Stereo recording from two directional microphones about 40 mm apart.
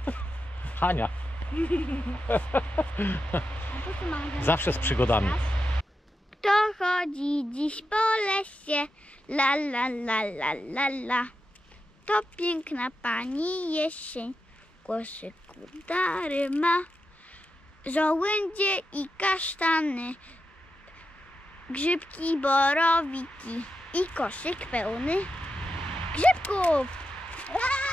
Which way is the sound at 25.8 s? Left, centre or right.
Left.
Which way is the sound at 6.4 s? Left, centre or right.
Centre.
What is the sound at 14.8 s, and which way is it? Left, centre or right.
Speech, left.